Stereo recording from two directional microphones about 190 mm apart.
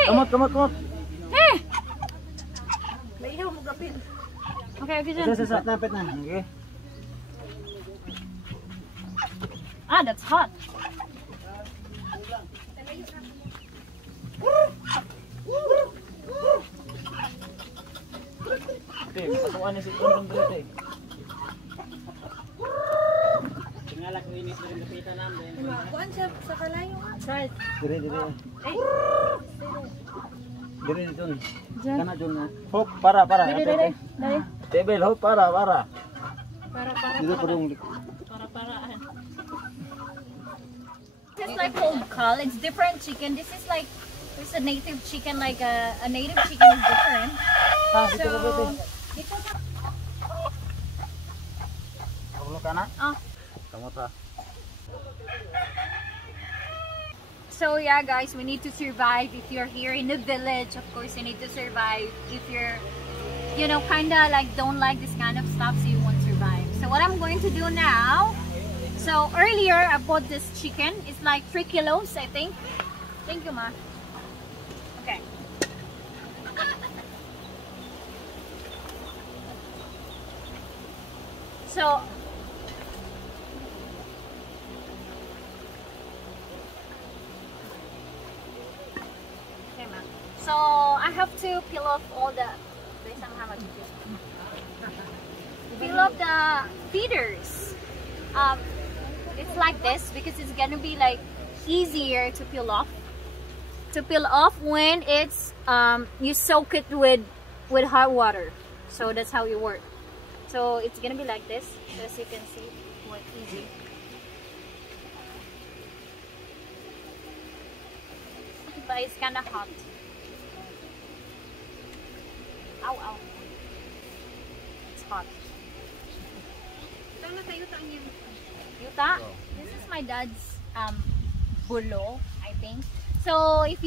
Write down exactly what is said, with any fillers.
Kamot, kamot, kamot. Eh! May ihaw mo gapin. Okay, okay dyan. Sa, sa, napit na. Okay. Ah, that's hot. Okay, patuan na si Tundong dito eh. Tingala ko inis na rin kapitan namin. Kuhaan siya sa kalayo nga. Right. Dire, dire. Eh. Dire dito. Kana dun na. Hop, para, para. Dire, dire. Dari. Tebel, hop, para, para. Para, para. Dito po yung... Para, para. It's like cold cull. It's different chicken. This is like, there's a native chicken. Like a, a native chicken is different. Ah, so, dito, dito. Dito na. Pagulo ka na? Oh. Kamota. So yeah guys, we need to survive. If you're here in the village, of course you need to survive. If you're, you know, kinda like don't like this kind of stuff, so you won't survive. So what I'm going to do now, so earlier I bought this chicken. It's like three kilos, I think. Thank you, Ma. Okay. So So I have to peel off all the peel off the feeders. Um, it's like this because it's gonna be like easier to peel off. To peel off when it's um, you soak it with with hot water. So that's how it works. So it's gonna be like this, as you can see, quite easy. But it's kind of hot. Ow, ow. It's hot. Yuta? This is my dad's um, bulo, I think. So if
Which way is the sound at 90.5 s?
5° left (ahead or behind).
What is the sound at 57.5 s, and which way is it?
A woman's voice, 5° left (ahead or behind).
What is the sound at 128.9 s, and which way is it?
A woman's voice, 10° left (ahead or behind).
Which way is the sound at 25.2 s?
50° right (ahead or behind).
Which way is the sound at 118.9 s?
5° left (ahead or behind).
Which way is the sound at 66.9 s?
5° left (ahead or behind).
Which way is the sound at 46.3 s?
25° left (ahead or behind).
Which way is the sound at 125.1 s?
5° left (ahead or behind).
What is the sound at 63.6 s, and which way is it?
A woman's voice, 5° left (ahead or behind).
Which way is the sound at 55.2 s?
55° left (ahead or behind).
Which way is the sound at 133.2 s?
5° left (ahead or behind).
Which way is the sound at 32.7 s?
15° right (ahead or behind).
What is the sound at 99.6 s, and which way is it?
A woman's voice, centre (ahead or behind).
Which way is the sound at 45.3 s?
Centre (ahead or behind).